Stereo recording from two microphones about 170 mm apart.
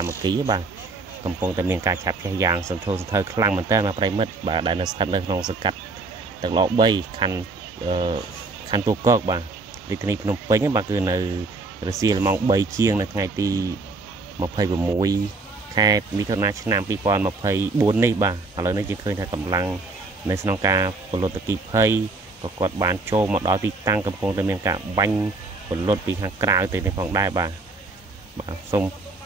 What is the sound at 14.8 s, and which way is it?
Speech, 20° right (ahead or behind).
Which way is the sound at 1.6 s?
20° right (ahead or behind).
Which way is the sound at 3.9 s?
30° right (ahead or behind).